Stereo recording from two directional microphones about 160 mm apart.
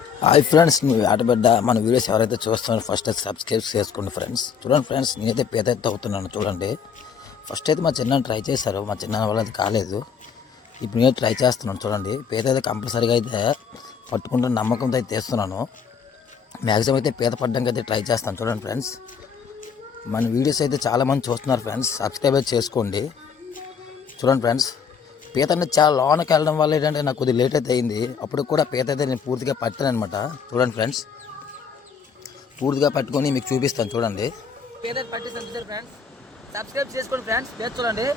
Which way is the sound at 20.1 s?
20° left (ahead or behind).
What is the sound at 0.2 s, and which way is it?
Speech, 40° left (ahead or behind).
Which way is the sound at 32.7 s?
20° left (ahead or behind).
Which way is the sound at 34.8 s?
35° right (ahead or behind).